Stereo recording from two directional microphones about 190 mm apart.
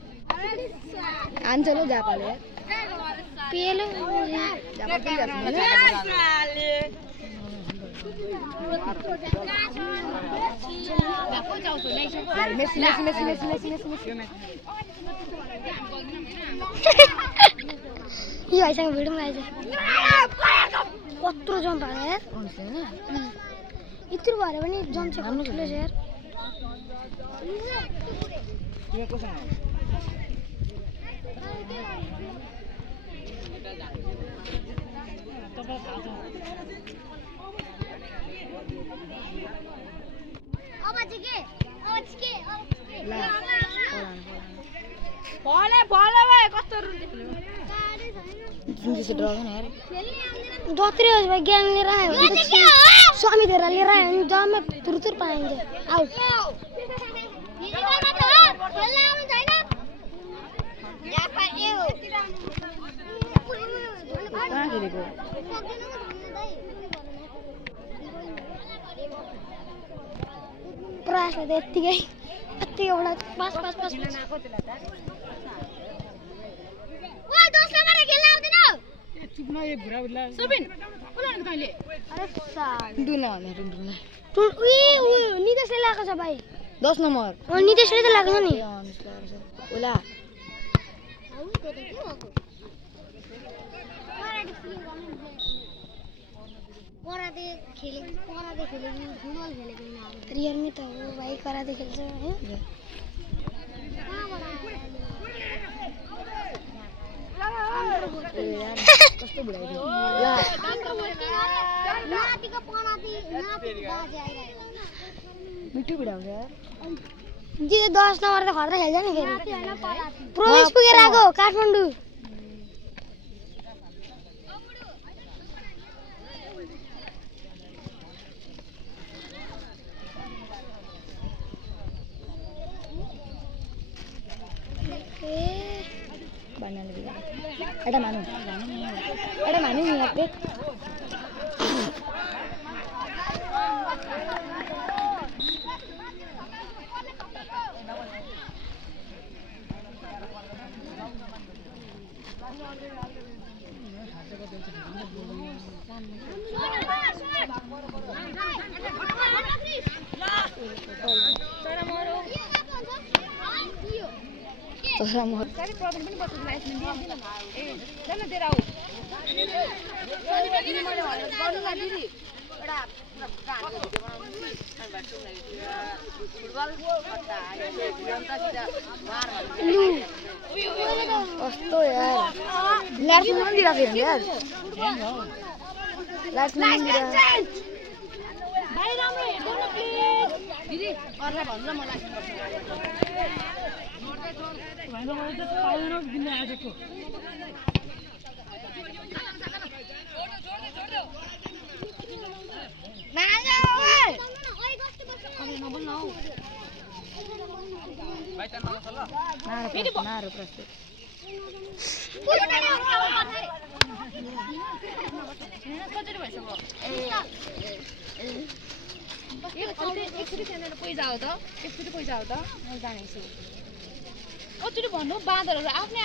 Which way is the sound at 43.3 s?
40° right (ahead or behind).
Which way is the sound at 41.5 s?
35° right (ahead or behind).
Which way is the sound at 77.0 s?
50° left (ahead or behind).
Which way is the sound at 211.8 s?
15° left (ahead or behind).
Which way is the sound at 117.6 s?
20° right (ahead or behind).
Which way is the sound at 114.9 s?
5° right (ahead or behind).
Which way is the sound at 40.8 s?
55° right (ahead or behind).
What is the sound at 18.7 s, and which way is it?
Speech, 10° left (ahead or behind).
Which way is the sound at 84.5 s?
20° right (ahead or behind).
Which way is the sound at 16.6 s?
15° left (ahead or behind).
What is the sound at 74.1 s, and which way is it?
Speech, 50° right (ahead or behind).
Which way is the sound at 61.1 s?
40° left (ahead or behind).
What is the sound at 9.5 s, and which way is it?
A child's voice, 55° left (ahead or behind).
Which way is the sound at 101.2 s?
15° left (ahead or behind).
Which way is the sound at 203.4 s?
50° left (ahead or behind).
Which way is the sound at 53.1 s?
15° right (ahead or behind).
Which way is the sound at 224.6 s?
35° left (ahead or behind).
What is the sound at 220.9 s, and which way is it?
Speech, 50° left (ahead or behind).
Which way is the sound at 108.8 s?
15° left (ahead or behind).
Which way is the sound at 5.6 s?
60° left (ahead or behind).